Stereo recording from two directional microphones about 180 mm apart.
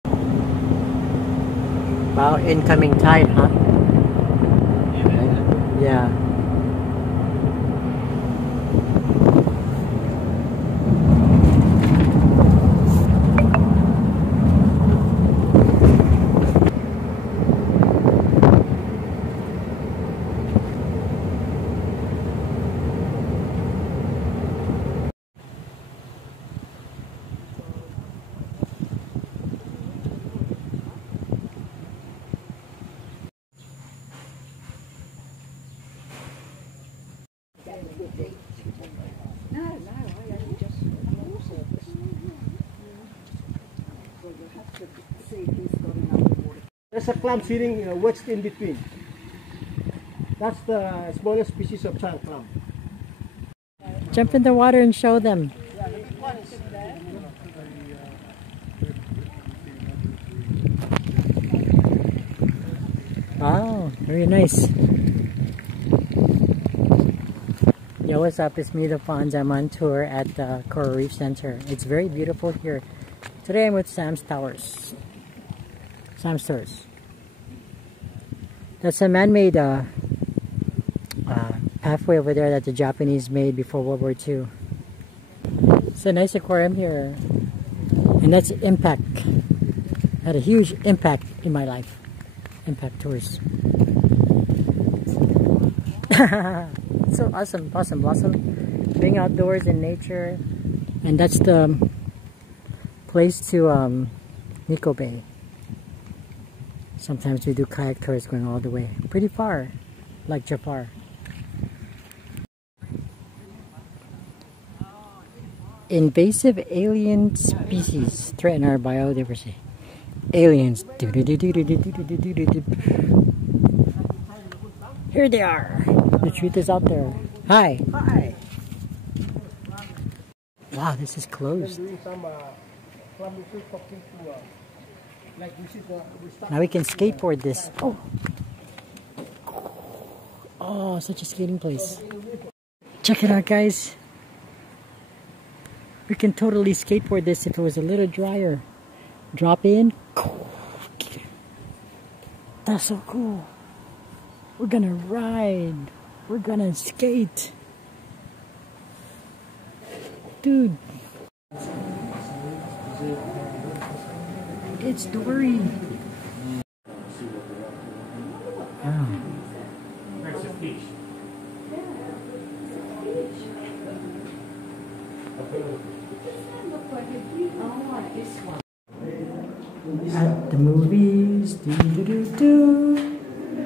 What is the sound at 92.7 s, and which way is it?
Speech, 25° left (ahead or behind).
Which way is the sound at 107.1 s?
20° left (ahead or behind).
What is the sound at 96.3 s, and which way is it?
Speech, 10° left (ahead or behind).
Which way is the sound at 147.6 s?
30° right (ahead or behind).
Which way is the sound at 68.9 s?
15° left (ahead or behind).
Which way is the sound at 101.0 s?
55° left (ahead or behind).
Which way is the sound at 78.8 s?
5° left (ahead or behind).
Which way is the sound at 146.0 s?
Centre (ahead or behind).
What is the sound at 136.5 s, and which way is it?
Speech, centre (ahead or behind).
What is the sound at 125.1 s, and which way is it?
Speech, 70° left (ahead or behind).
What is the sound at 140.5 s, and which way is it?
A woman's voice, 30° right (ahead or behind).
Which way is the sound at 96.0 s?
20° left (ahead or behind).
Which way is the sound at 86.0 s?
30° left (ahead or behind).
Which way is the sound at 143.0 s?
Centre (ahead or behind).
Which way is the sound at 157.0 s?
50° right (ahead or behind).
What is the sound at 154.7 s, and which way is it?
Speech, 5° left (ahead or behind).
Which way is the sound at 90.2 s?
25° left (ahead or behind).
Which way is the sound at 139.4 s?
30° right (ahead or behind).